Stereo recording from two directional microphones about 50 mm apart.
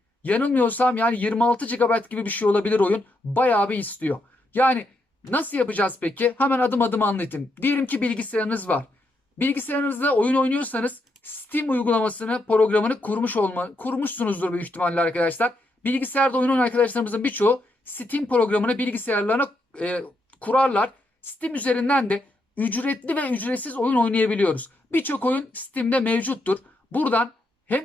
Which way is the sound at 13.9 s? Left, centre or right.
Left.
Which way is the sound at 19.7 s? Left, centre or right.
Left.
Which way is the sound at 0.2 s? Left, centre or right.
Left.